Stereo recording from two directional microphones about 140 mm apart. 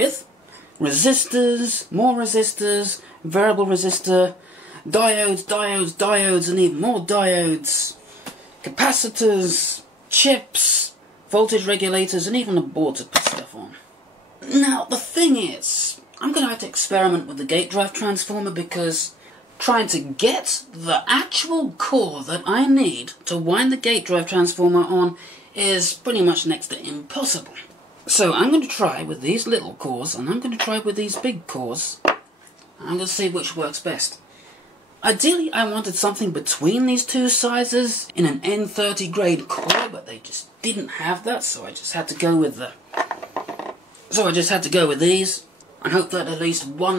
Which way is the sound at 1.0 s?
10° right (ahead or behind).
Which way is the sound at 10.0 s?
15° right (ahead or behind).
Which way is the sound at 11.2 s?
10° right (ahead or behind).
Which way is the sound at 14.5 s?
10° right (ahead or behind).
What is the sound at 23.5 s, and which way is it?
Speech, centre (ahead or behind).